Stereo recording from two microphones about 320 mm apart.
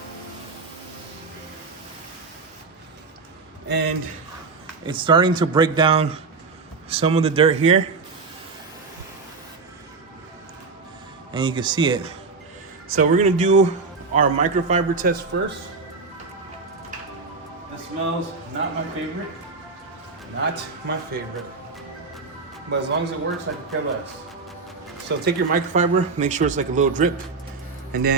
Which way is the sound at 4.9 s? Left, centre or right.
Centre.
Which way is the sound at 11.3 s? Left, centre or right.
Centre.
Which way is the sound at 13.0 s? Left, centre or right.
Right.